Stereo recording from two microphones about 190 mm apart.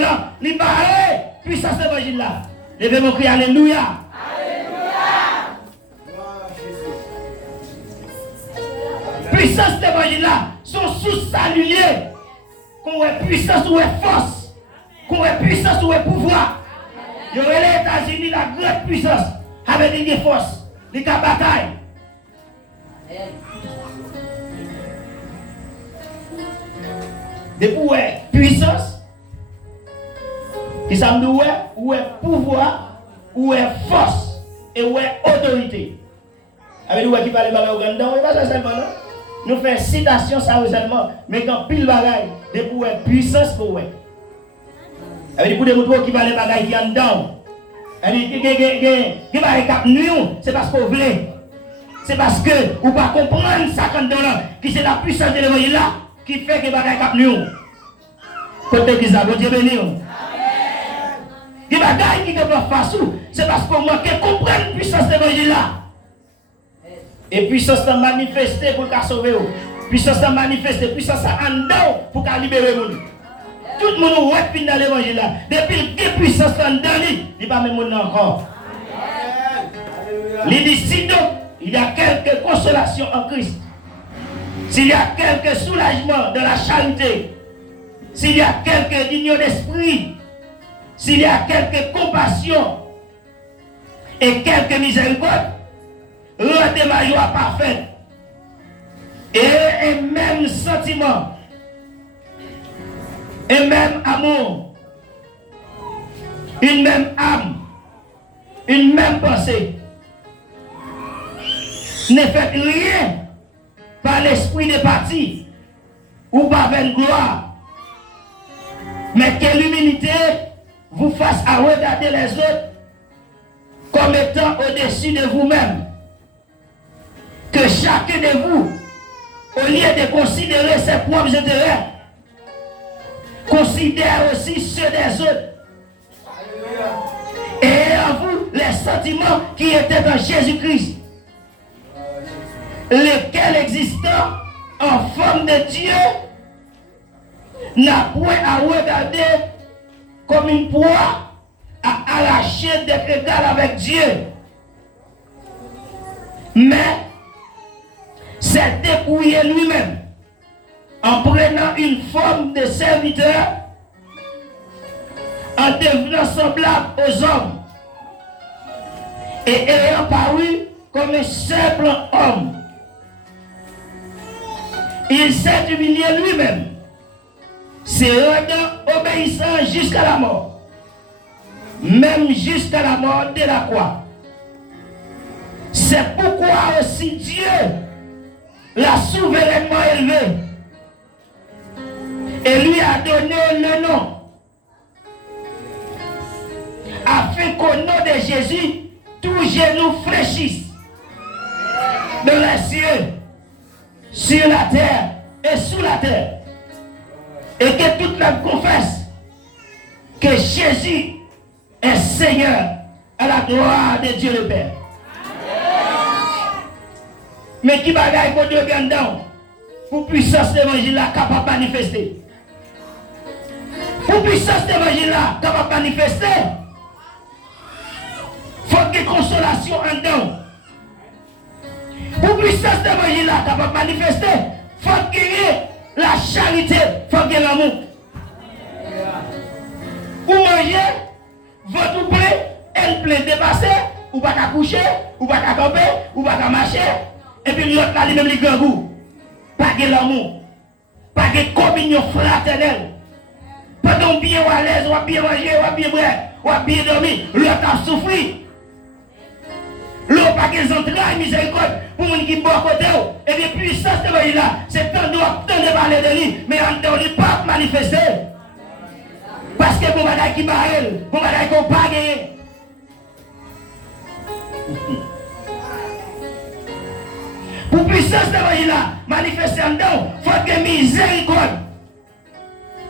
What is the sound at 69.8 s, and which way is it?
Speech, 45° right (ahead or behind).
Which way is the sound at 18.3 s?
45° right (ahead or behind).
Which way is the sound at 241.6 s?
45° right (ahead or behind).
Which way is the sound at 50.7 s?
50° right (ahead or behind).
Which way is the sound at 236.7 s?
45° right (ahead or behind).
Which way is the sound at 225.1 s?
45° right (ahead or behind).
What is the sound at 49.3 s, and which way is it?
Speech, 45° right (ahead or behind).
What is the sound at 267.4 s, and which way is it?
Speech, 45° right (ahead or behind).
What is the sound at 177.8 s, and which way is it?
Speech, 45° right (ahead or behind).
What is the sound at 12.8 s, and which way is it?
A woman's voice, 45° right (ahead or behind).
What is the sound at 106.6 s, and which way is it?
Speech, 45° right (ahead or behind).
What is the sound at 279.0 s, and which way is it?
Speech, 45° right (ahead or behind).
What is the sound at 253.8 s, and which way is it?
Speech, 45° right (ahead or behind).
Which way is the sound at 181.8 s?
45° right (ahead or behind).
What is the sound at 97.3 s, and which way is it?
Speech, 45° right (ahead or behind).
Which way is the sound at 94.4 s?
45° right (ahead or behind).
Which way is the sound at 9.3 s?
45° right (ahead or behind).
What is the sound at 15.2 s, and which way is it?
A woman's voice, 45° right (ahead or behind).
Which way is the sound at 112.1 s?
45° right (ahead or behind).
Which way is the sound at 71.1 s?
45° right (ahead or behind).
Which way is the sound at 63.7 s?
45° right (ahead or behind).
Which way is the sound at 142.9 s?
45° right (ahead or behind).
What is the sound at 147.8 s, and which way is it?
Speech, 45° right (ahead or behind).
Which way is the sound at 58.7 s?
45° right (ahead or behind).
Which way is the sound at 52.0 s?
45° right (ahead or behind).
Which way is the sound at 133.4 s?
45° right (ahead or behind).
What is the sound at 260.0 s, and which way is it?
Speech, 45° right (ahead or behind).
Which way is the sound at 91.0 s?
45° right (ahead or behind).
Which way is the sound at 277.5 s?
45° right (ahead or behind).